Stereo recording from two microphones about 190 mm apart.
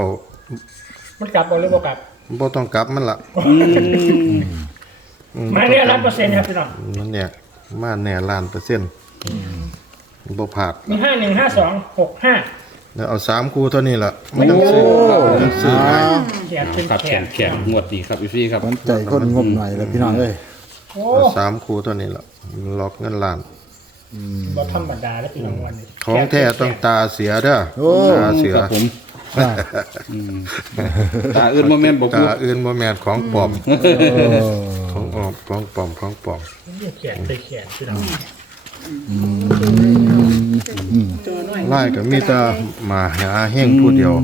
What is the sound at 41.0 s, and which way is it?
Speech, 55° right (ahead or behind).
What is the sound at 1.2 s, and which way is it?
Speech, 50° right (ahead or behind).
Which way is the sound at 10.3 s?
5° right (ahead or behind).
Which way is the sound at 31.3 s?
60° left (ahead or behind).